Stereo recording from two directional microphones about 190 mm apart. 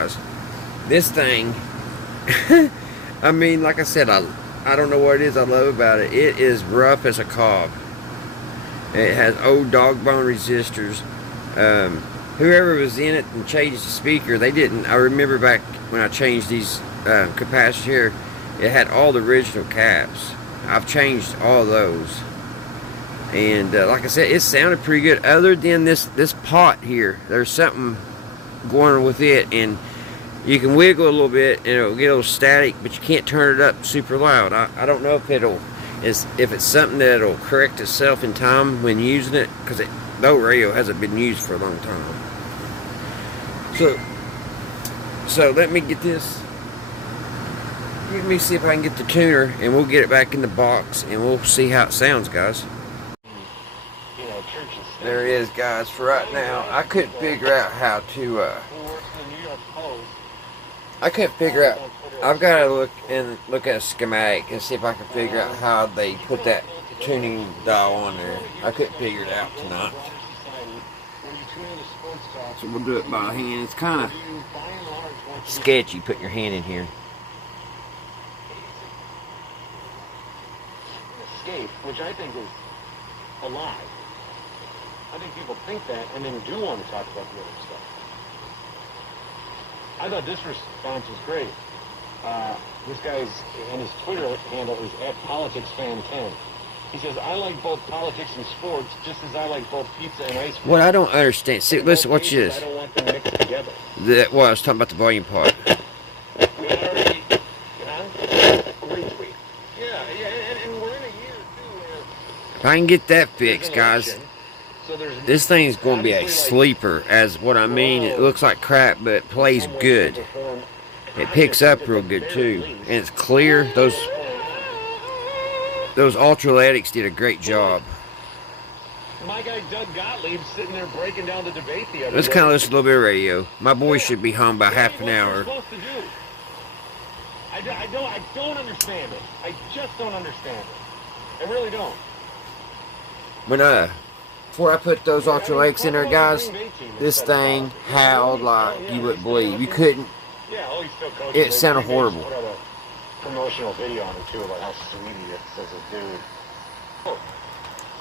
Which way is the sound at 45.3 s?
55° left (ahead or behind).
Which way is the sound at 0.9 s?
60° left (ahead or behind).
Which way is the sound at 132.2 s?
45° left (ahead or behind).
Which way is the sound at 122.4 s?
40° left (ahead or behind).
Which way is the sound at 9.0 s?
65° left (ahead or behind).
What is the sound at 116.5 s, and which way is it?
Speech, 60° left (ahead or behind).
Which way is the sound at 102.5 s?
15° left (ahead or behind).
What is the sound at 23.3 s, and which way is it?
Speech, 65° left (ahead or behind).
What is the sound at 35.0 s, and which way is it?
Speech, 45° left (ahead or behind).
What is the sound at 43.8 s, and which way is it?
Speech, 70° left (ahead or behind).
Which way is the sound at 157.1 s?
15° left (ahead or behind).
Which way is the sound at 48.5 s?
60° left (ahead or behind).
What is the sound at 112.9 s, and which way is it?
Speech, 45° left (ahead or behind).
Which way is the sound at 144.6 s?
25° left (ahead or behind).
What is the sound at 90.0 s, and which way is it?
Speech, 10° left (ahead or behind).